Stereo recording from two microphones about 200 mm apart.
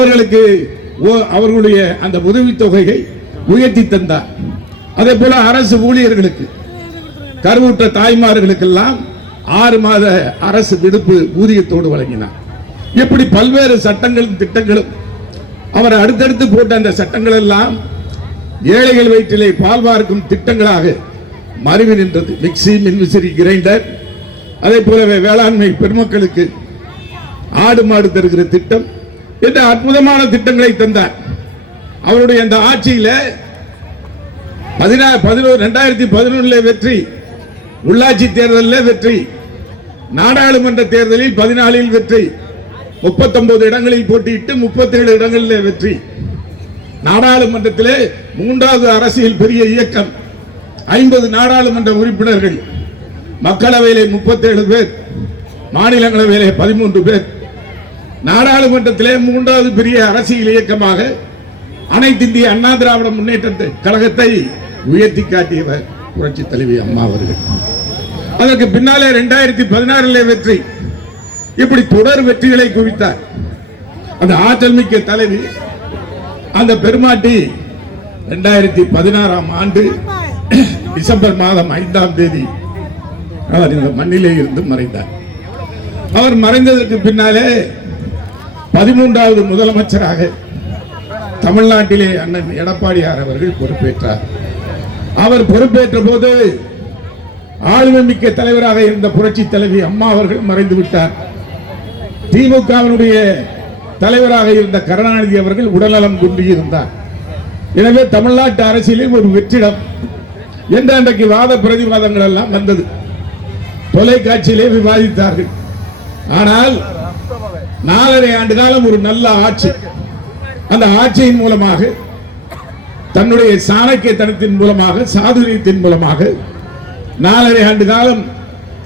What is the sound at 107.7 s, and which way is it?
A man's voice, 55° right (ahead or behind).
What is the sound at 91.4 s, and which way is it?
A man's voice, 55° right (ahead or behind).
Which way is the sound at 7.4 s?
55° right (ahead or behind).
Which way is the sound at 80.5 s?
55° right (ahead or behind).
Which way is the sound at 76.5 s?
55° right (ahead or behind).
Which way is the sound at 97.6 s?
55° right (ahead or behind).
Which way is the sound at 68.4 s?
55° right (ahead or behind).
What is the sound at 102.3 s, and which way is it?
A man's voice, 55° right (ahead or behind).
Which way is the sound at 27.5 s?
55° right (ahead or behind).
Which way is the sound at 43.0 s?
55° right (ahead or behind).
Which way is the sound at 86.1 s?
55° right (ahead or behind).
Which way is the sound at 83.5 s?
55° right (ahead or behind).